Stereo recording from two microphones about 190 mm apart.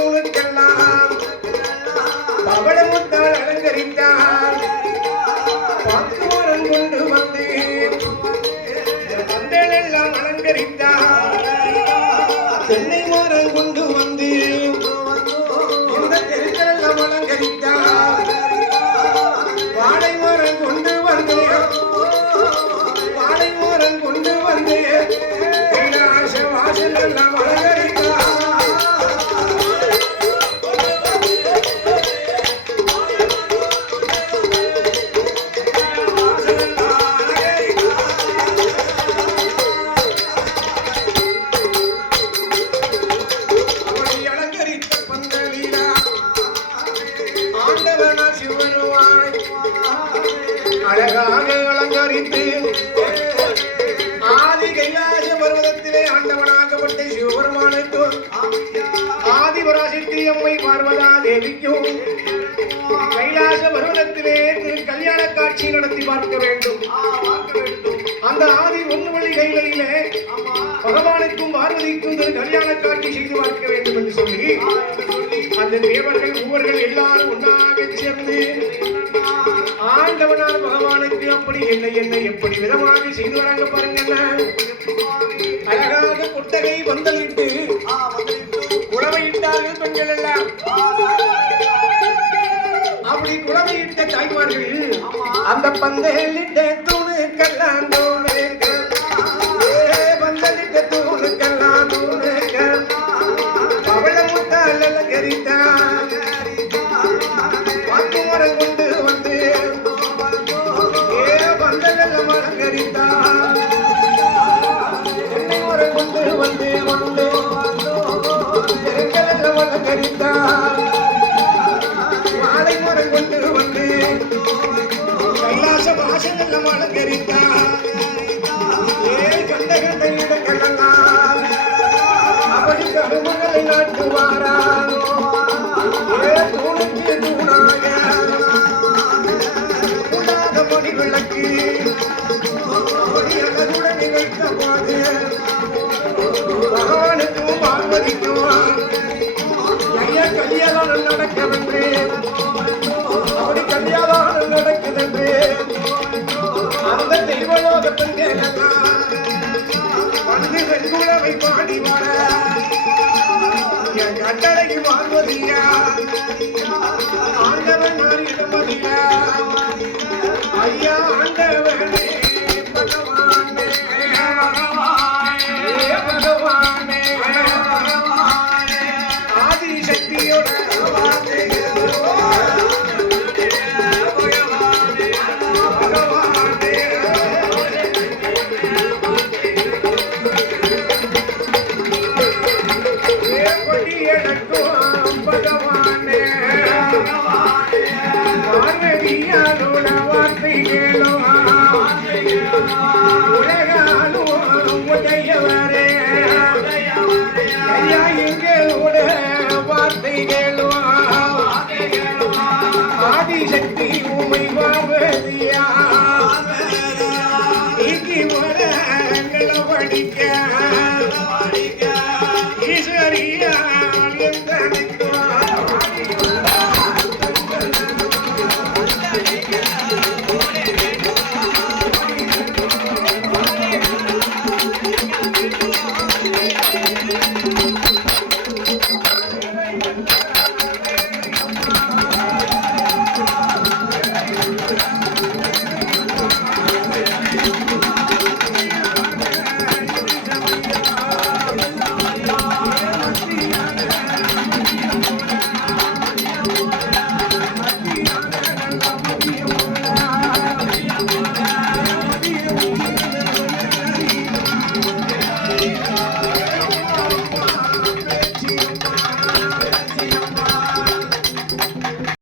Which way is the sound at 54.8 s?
45° left (ahead or behind).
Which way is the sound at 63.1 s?
40° left (ahead or behind).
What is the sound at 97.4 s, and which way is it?
Music, 45° left (ahead or behind).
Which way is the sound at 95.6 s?
5° right (ahead or behind).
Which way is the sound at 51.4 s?
10° left (ahead or behind).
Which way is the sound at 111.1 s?
40° left (ahead or behind).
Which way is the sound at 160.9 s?
45° left (ahead or behind).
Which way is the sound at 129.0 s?
40° left (ahead or behind).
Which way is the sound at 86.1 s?
35° left (ahead or behind).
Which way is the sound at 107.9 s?
40° left (ahead or behind).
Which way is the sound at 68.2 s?
45° left (ahead or behind).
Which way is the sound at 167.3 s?
40° left (ahead or behind).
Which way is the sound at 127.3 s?
45° left (ahead or behind).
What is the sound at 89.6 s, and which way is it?
Speech, 20° right (ahead or behind).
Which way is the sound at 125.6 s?
45° left (ahead or behind).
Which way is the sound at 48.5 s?
40° left (ahead or behind).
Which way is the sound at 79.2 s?
40° left (ahead or behind).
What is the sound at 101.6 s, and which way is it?
Music, 40° left (ahead or behind).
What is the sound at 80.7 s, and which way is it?
Speech, 40° left (ahead or behind).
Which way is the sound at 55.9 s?
40° left (ahead or behind).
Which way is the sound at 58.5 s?
40° left (ahead or behind).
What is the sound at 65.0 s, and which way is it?
Music, 45° left (ahead or behind).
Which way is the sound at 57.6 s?
40° left (ahead or behind).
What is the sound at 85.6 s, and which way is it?
Speech, 60° left (ahead or behind).